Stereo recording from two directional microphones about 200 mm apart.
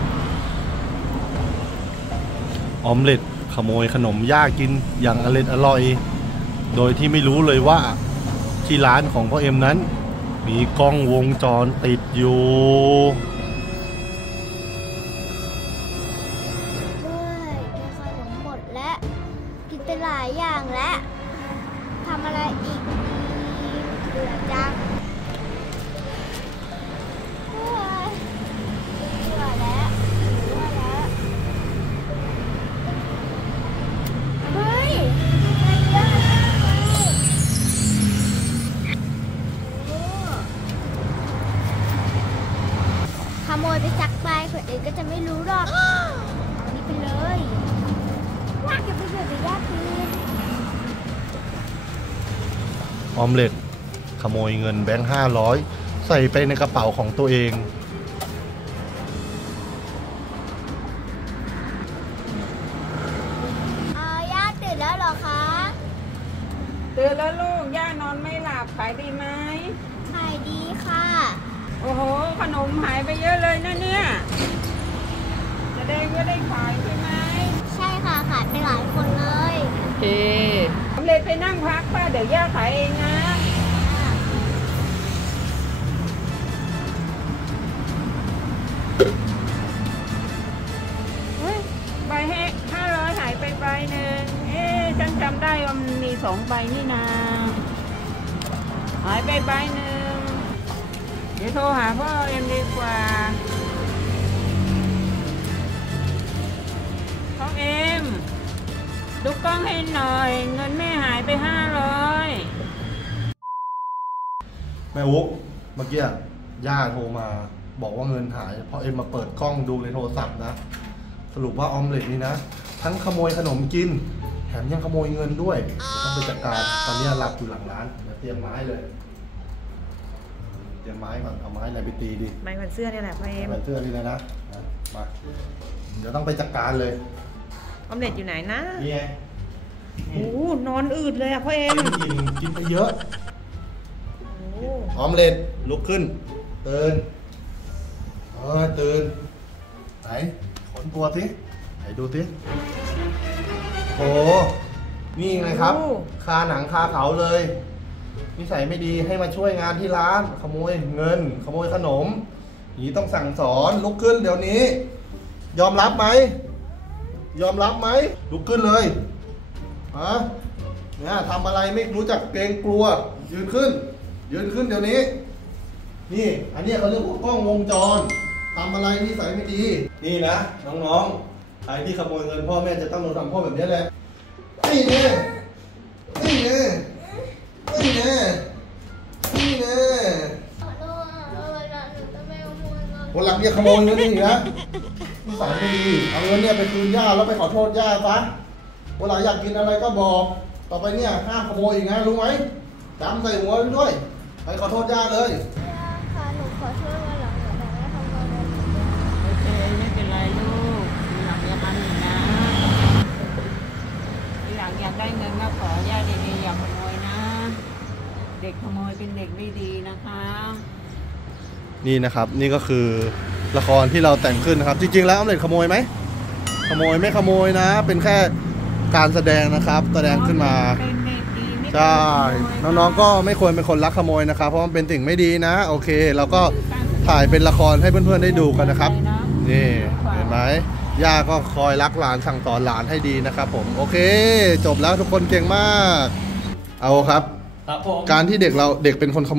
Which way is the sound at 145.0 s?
25° left (ahead or behind).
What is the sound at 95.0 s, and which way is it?
Speech, 10° right (ahead or behind).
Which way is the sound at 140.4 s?
5° left (ahead or behind).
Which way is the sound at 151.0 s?
15° left (ahead or behind).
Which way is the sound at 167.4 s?
10° left (ahead or behind).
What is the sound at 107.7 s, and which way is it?
Speech, centre (ahead or behind).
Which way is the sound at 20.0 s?
5° left (ahead or behind).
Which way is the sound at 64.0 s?
10° left (ahead or behind).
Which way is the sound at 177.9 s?
Centre (ahead or behind).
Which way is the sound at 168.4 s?
25° left (ahead or behind).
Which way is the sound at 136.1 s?
10° left (ahead or behind).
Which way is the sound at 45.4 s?
Centre (ahead or behind).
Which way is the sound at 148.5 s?
30° left (ahead or behind).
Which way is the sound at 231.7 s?
Centre (ahead or behind).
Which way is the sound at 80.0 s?
40° right (ahead or behind).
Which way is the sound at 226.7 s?
Centre (ahead or behind).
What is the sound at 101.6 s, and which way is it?
Speech, centre (ahead or behind).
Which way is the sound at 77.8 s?
5° left (ahead or behind).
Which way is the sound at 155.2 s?
10° left (ahead or behind).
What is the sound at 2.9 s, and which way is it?
Speech, 5° right (ahead or behind).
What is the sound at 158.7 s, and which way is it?
Speech, 5° left (ahead or behind).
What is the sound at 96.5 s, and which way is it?
Speech, 20° right (ahead or behind).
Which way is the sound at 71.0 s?
5° left (ahead or behind).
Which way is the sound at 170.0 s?
10° left (ahead or behind).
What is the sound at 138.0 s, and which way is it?
Speech, 5° left (ahead or behind).